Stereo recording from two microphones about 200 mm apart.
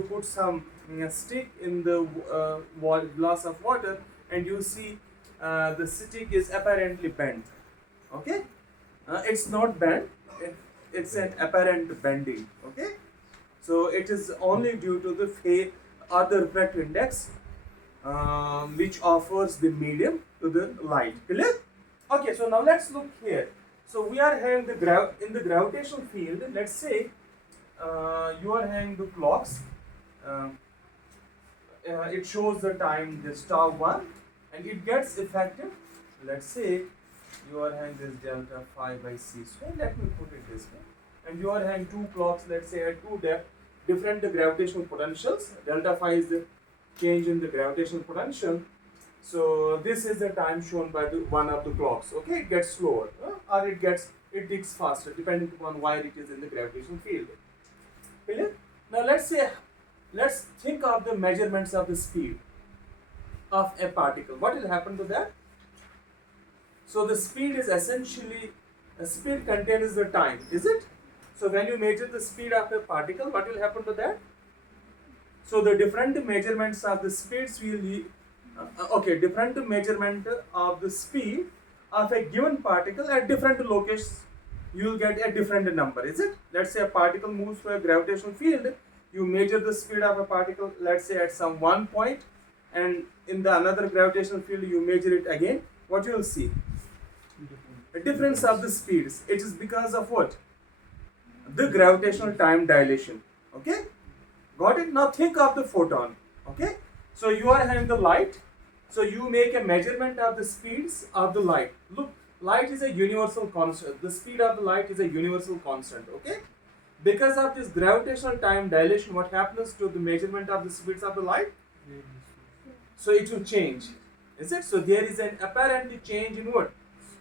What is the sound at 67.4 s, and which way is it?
A woman's voice, 25° right (ahead or behind).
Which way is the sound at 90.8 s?
20° left (ahead or behind).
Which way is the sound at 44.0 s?
20° right (ahead or behind).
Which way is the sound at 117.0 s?
20° right (ahead or behind).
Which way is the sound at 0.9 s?
15° right (ahead or behind).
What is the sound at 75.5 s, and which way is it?
Speech, 10° left (ahead or behind).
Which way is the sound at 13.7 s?
20° left (ahead or behind).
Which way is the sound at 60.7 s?
20° right (ahead or behind).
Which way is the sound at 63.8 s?
25° right (ahead or behind).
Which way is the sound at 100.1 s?
20° left (ahead or behind).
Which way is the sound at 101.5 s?
15° left (ahead or behind).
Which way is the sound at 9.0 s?
10° left (ahead or behind).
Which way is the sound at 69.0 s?
25° right (ahead or behind).